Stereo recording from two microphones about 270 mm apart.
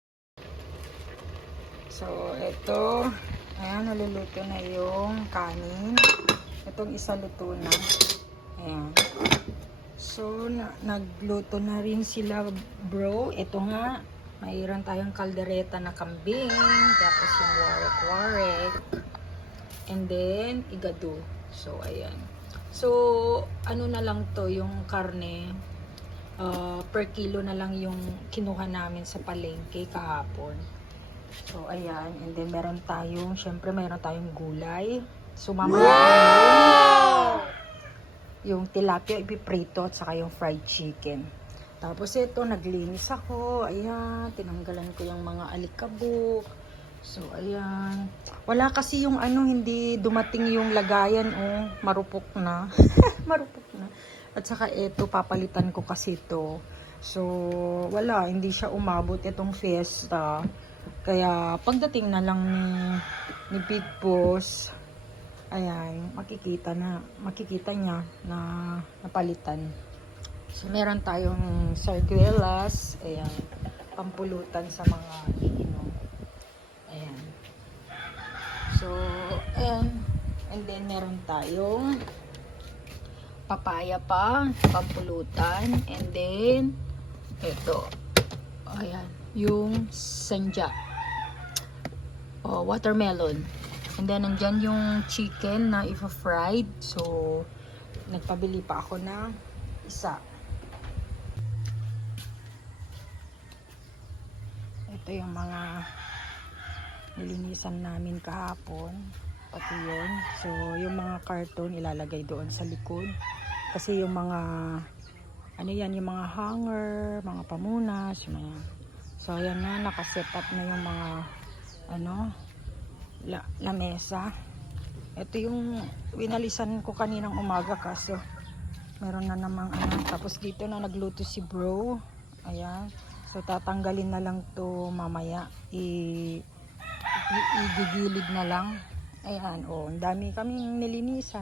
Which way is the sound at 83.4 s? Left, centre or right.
Centre.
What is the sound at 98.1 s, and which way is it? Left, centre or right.
Speech, right.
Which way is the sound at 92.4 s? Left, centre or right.
Centre.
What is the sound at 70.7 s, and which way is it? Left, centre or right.
Speech, centre.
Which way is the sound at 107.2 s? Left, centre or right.
Centre.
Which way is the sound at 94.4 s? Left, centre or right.
Centre.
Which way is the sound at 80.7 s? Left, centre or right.
Centre.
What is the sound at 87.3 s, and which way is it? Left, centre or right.
Power windows, centre.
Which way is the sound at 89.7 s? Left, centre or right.
Centre.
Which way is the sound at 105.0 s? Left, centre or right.
Centre.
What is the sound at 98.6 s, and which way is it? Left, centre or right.
Speech, centre.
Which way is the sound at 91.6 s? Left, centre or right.
Centre.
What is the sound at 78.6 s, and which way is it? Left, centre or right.
Female singing, centre.